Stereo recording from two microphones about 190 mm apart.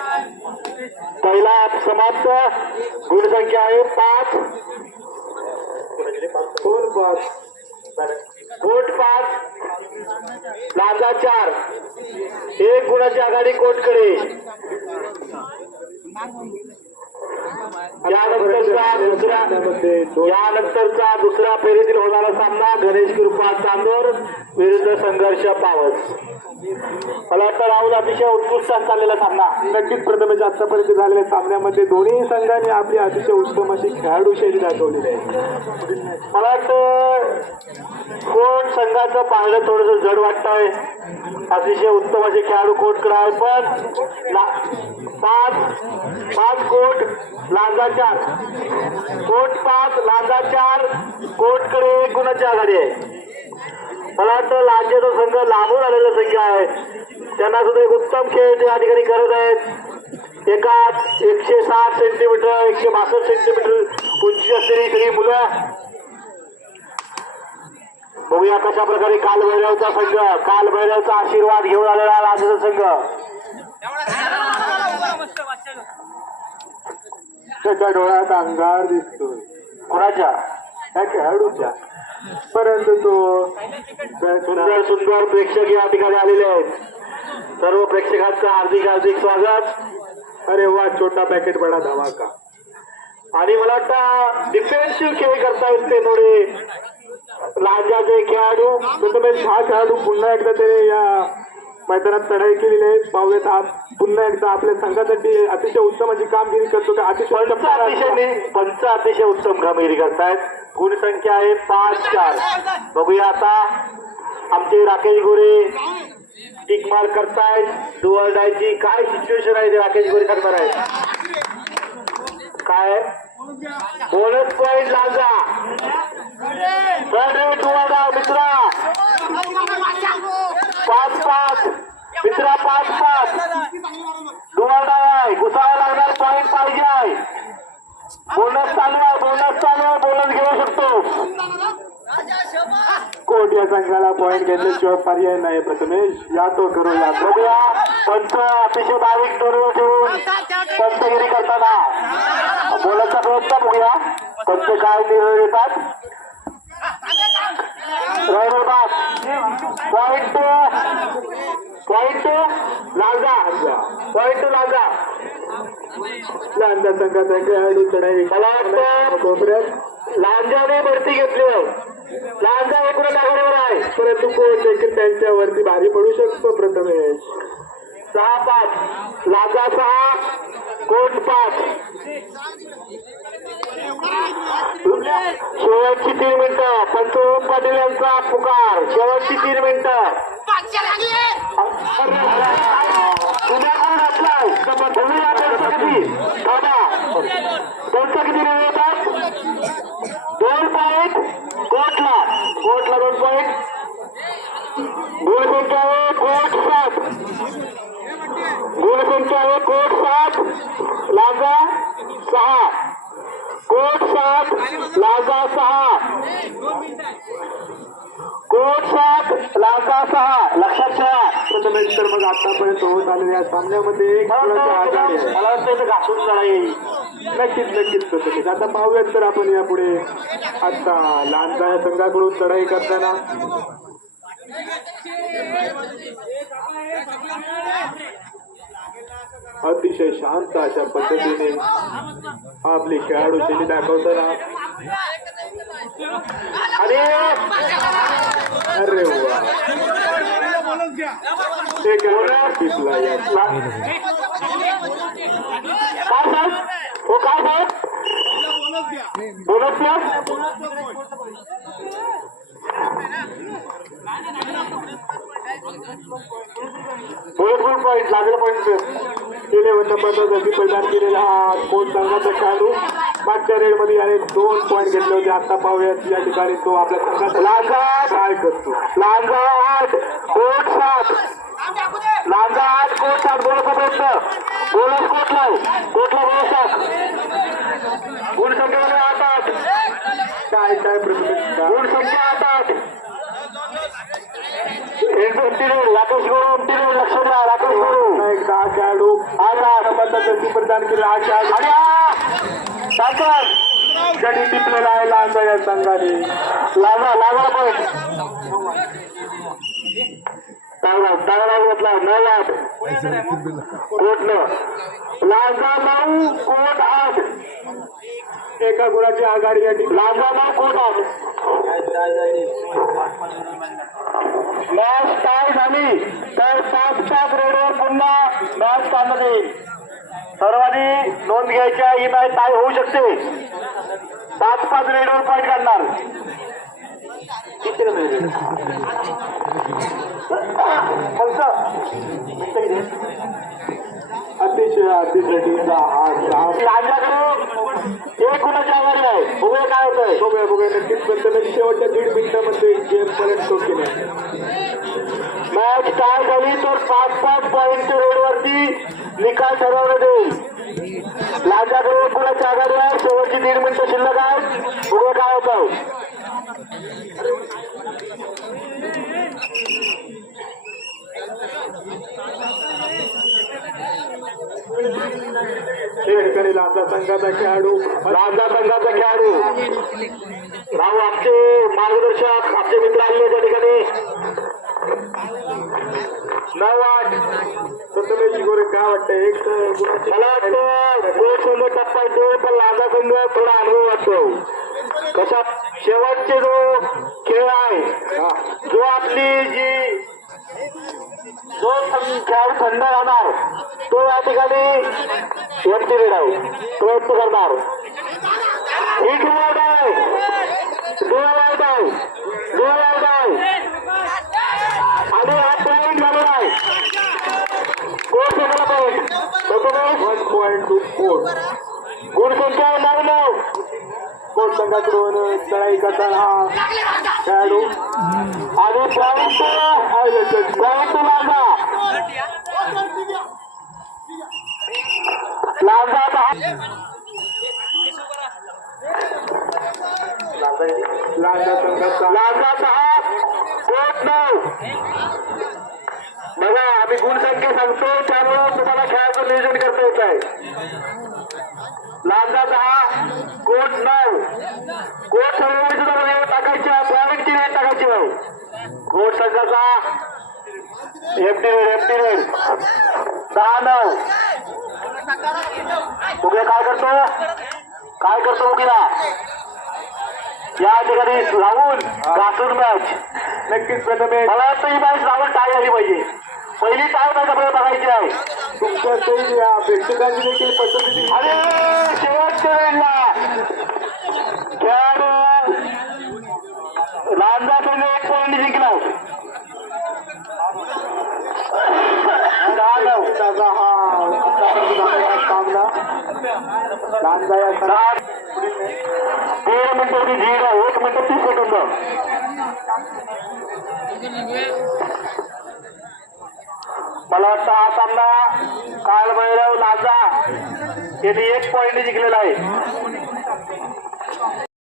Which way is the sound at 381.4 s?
40° right (ahead or behind).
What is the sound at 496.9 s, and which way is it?
Speech, 25° right (ahead or behind).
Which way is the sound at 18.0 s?
50° right (ahead or behind).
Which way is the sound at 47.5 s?
45° right (ahead or behind).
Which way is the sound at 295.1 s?
50° right (ahead or behind).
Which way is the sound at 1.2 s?
40° right (ahead or behind).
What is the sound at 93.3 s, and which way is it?
A man's voice, 55° right (ahead or behind).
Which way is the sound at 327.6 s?
50° right (ahead or behind).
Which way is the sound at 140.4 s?
25° right (ahead or behind).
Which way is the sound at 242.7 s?
55° right (ahead or behind).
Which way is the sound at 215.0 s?
30° right (ahead or behind).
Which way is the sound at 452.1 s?
60° right (ahead or behind).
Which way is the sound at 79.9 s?
15° right (ahead or behind).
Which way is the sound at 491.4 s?
40° right (ahead or behind).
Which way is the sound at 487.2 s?
40° right (ahead or behind).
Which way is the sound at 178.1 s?
55° right (ahead or behind).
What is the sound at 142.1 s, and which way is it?
Chatter, 65° left (ahead or behind).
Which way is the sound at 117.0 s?
45° right (ahead or behind).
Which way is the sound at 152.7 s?
30° right (ahead or behind).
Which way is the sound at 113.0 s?
20° right (ahead or behind).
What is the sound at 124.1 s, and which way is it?
A man's voice, 55° right (ahead or behind).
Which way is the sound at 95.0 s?
45° right (ahead or behind).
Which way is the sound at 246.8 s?
55° right (ahead or behind).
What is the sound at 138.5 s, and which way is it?
A man's voice, 20° right (ahead or behind).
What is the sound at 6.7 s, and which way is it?
A man's voice, 50° right (ahead or behind).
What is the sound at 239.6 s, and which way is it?
A man's voice, 55° right (ahead or behind).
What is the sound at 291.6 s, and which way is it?
A man's voice, 60° right (ahead or behind).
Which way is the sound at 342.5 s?
25° right (ahead or behind).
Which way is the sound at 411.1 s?
50° right (ahead or behind).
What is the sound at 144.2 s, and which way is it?
A man's voice, 15° right (ahead or behind).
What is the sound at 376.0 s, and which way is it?
A man's voice, 55° right (ahead or behind).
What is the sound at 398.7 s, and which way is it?
A man's voice, 50° right (ahead or behind).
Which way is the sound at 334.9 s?
Centre (ahead or behind).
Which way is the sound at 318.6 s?
50° right (ahead or behind).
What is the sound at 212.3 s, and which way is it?
A man's voice, 30° right (ahead or behind).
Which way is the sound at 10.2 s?
35° left (ahead or behind).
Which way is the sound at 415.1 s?
50° right (ahead or behind).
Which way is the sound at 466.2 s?
15° right (ahead or behind).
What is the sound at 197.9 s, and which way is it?
A man's voice, 50° right (ahead or behind).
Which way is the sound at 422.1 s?
35° right (ahead or behind).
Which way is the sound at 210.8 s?
30° right (ahead or behind).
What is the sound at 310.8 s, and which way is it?
A man's voice, 55° right (ahead or behind).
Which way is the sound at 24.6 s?
55° right (ahead or behind).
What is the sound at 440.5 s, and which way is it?
Speech, 60° right (ahead or behind).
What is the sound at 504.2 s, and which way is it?
Speech, 55° left (ahead or behind).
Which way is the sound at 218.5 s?
30° right (ahead or behind).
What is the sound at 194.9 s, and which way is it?
A man's voice, 50° right (ahead or behind).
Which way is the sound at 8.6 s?
55° right (ahead or behind).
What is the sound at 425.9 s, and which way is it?
A man's voice, 10° right (ahead or behind).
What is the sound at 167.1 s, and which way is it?
A man's voice, 55° right (ahead or behind).